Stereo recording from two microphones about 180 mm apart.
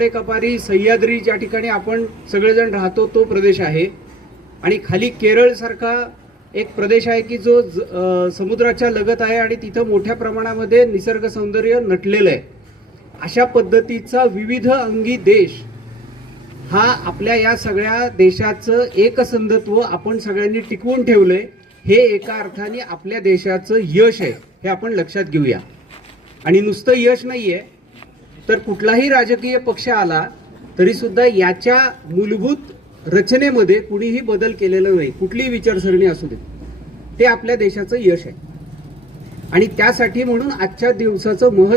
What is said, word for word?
कपारी सह्याद्री ज्या ठिकाणी आपण सगळेजण राहतो तो प्रदेश आहे आणि खाली केरळ सारखा एक प्रदेश आहे की जो समुद्राच्या लगत आहे आणि तिथं मोठ्या प्रमाणामध्ये निसर्ग सौंदर्य नटलेलं आहे. अशा पद्धतीचा विविध अंगी देश हा आपल्या या सगळ्या देशाचं एकसंधत्व आपण सगळ्यांनी टिकवून ठेवलंय. हे एका अर्थाने आपल्या देशाचं यश आहे हे आपण लक्षात घेऊया. आणि नुसतं यश नाहीये तर कुठलाही राजकीय पक्ष आला तरी सुद्धा याच्या मूलभूत रचनेमध्ये कुणीही बदल केलेला नाही. कुठलीही विचारसरणी असू दे ते आपल्या देशाचं यश आहे. आणि त्यासाठी म्हणून आजच्या दिवसाचं महत्त्व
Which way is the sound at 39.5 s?
55° right (ahead or behind).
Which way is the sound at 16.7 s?
55° right (ahead or behind).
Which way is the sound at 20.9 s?
55° right (ahead or behind).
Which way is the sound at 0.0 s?
55° right (ahead or behind).